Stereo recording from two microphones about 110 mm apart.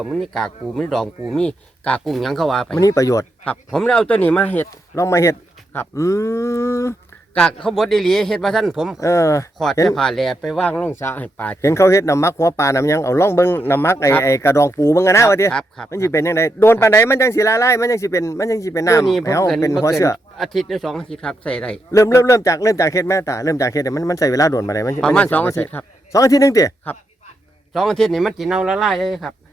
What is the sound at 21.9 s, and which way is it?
Speech, 30° left (ahead or behind).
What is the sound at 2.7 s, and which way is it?
Speech, 30° left (ahead or behind).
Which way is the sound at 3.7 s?
5° left (ahead or behind).